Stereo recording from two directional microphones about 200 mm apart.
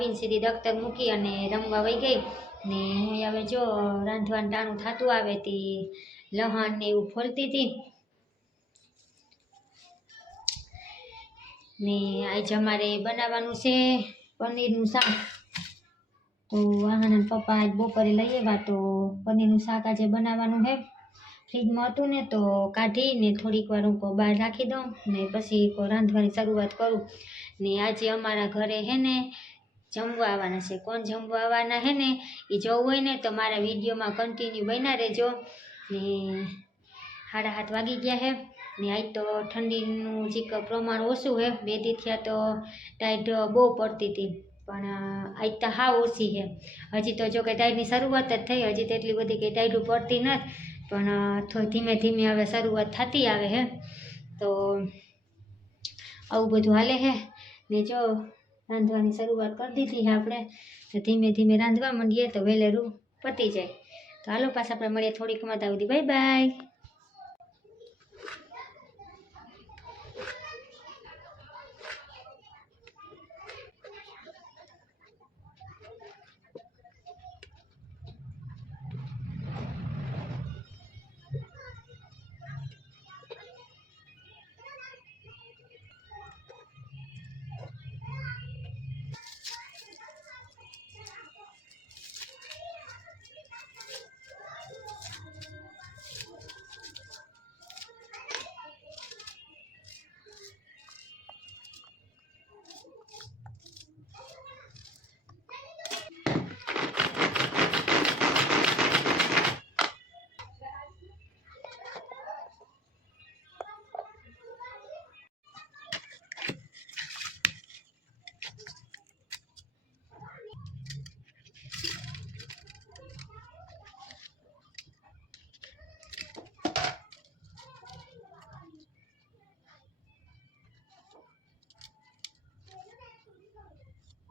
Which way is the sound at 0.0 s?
Centre (ahead or behind).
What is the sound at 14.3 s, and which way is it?
A woman's voice, 15° left (ahead or behind).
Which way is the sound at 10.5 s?
10° right (ahead or behind).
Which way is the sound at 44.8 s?
5° right (ahead or behind).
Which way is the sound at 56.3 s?
5° right (ahead or behind).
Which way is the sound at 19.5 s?
25° left (ahead or behind).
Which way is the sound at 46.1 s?
5° right (ahead or behind).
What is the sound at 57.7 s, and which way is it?
Speech, 15° left (ahead or behind).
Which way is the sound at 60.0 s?
5° right (ahead or behind).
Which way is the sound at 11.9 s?
Centre (ahead or behind).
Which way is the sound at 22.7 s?
Centre (ahead or behind).